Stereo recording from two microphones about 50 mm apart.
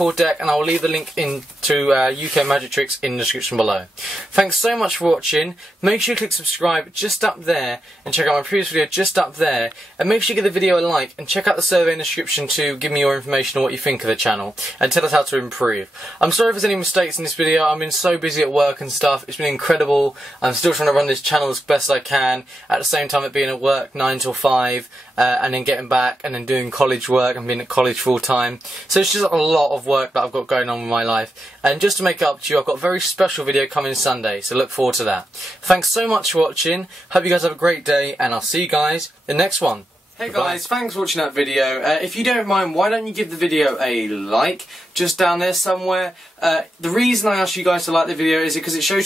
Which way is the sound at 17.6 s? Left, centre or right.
Centre.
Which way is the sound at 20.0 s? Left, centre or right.
Centre.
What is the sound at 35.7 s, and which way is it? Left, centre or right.
Speech, centre.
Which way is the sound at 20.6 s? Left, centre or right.
Centre.